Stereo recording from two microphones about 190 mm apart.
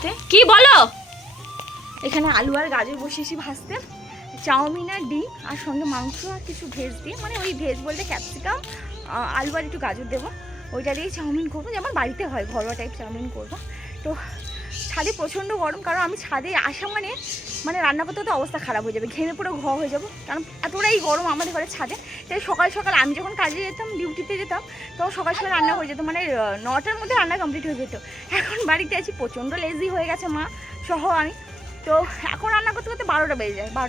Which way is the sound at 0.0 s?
5° left (ahead or behind).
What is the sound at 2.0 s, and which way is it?
Speech, 20° right (ahead or behind).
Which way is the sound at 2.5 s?
10° right (ahead or behind).